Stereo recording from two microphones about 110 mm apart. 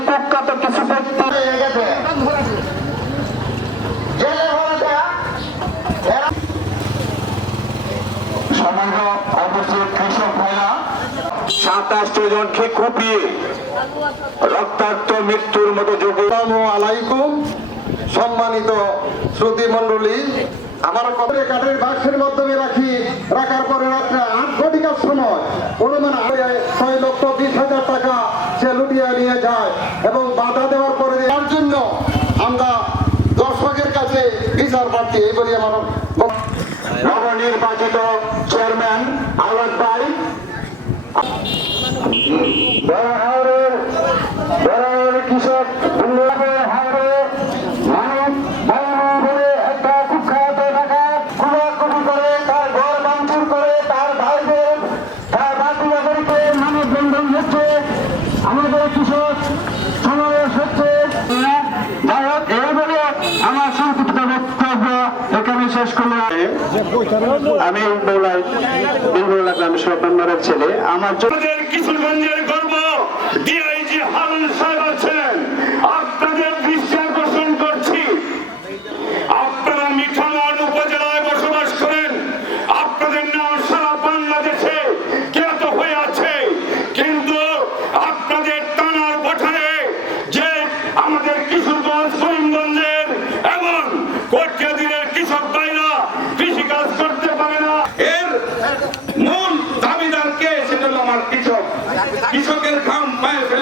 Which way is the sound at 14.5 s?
20° right (ahead or behind).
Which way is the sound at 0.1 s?
15° right (ahead or behind).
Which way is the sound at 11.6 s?
20° right (ahead or behind).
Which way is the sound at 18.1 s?
20° right (ahead or behind).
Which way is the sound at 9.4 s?
45° right (ahead or behind).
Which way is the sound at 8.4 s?
45° right (ahead or behind).